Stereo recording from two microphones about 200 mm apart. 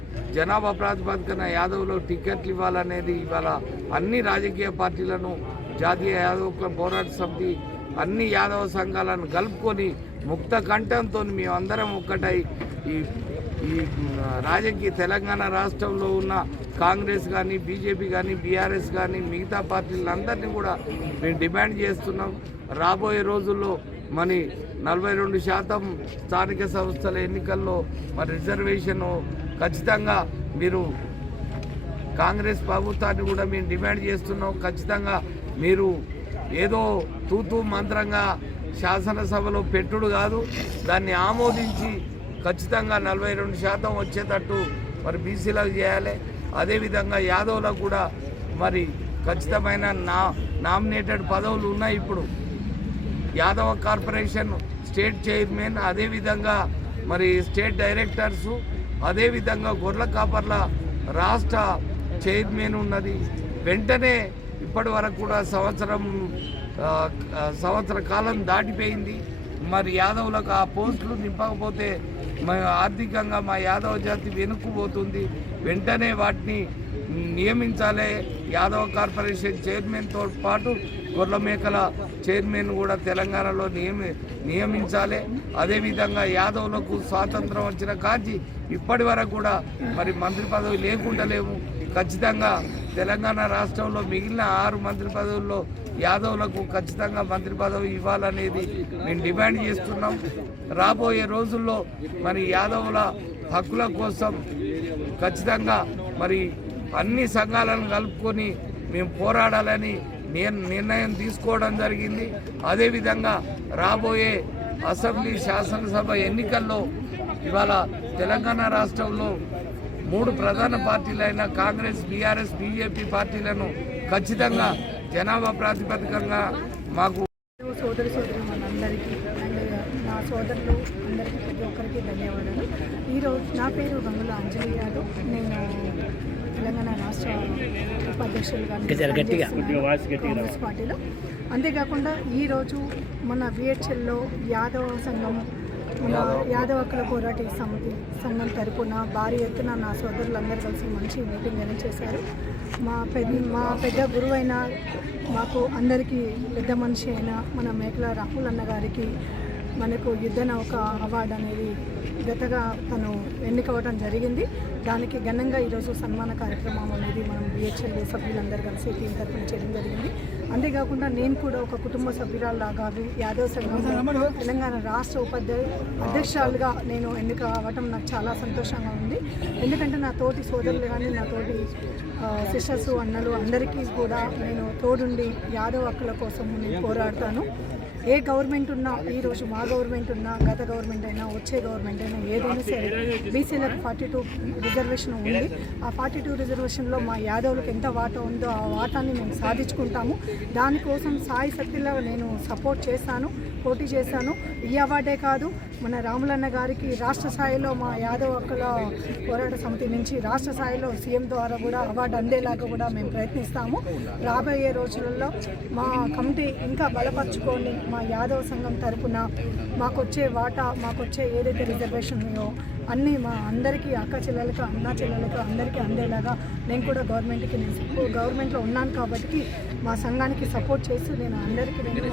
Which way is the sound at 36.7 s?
20° right (ahead or behind).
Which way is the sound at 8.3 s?
5° right (ahead or behind).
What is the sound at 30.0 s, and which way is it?
A man's voice, 10° right (ahead or behind).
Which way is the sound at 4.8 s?
5° right (ahead or behind).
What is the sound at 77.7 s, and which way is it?
Speech, 25° right (ahead or behind).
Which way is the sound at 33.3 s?
10° right (ahead or behind).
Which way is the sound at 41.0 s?
Centre (ahead or behind).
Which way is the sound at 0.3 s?
5° right (ahead or behind).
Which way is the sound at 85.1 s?
20° right (ahead or behind).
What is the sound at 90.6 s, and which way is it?
Speech, 20° right (ahead or behind).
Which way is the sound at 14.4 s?
5° right (ahead or behind).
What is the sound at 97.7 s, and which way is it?
Speech, 20° right (ahead or behind).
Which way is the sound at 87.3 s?
10° right (ahead or behind).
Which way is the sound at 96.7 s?
5° right (ahead or behind).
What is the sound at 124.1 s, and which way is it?
Speech, 15° right (ahead or behind).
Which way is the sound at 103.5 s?
20° right (ahead or behind).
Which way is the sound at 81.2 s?
5° right (ahead or behind).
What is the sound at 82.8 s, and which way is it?
Speech, 5° right (ahead or behind).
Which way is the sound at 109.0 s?
15° right (ahead or behind).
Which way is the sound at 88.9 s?
20° right (ahead or behind).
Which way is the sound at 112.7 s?
15° right (ahead or behind).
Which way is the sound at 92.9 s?
20° right (ahead or behind).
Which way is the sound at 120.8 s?
15° right (ahead or behind).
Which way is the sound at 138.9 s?
Centre (ahead or behind).